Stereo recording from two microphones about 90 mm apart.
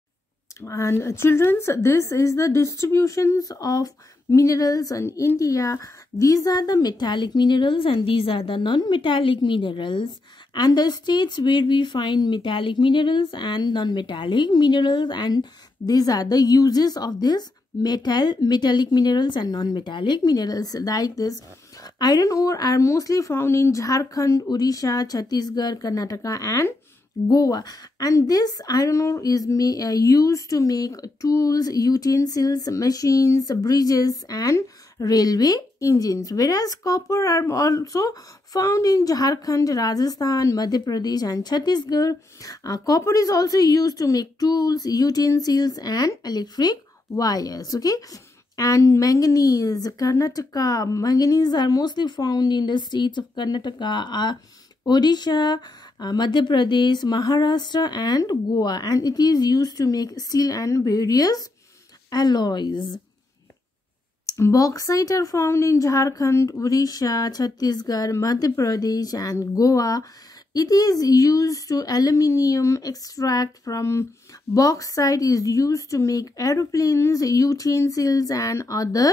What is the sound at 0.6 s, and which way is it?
A woman's voice, 35° left (ahead or behind).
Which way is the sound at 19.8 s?
60° left (ahead or behind).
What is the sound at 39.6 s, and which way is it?
A woman's voice, 45° left (ahead or behind).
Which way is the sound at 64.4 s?
35° left (ahead or behind).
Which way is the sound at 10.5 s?
50° left (ahead or behind).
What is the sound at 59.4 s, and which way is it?
Speech, 45° left (ahead or behind).